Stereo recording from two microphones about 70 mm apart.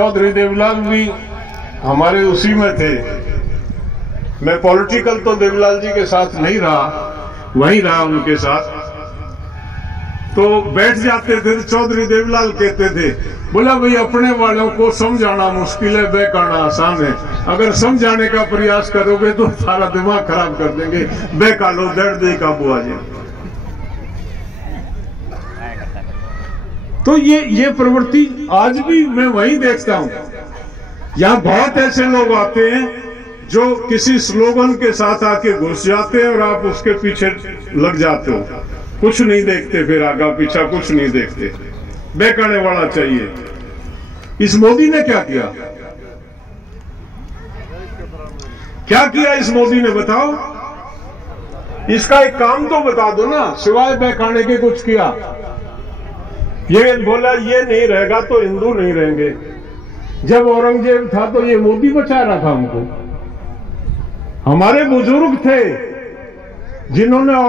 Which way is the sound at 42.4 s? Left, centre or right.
Left.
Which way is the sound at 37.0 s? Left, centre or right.
Left.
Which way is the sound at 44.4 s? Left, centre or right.
Left.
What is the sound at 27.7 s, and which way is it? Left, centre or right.
A man's voice, left.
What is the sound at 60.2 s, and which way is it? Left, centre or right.
A man's voice, left.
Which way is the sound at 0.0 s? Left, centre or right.
Left.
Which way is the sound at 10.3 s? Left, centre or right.
Left.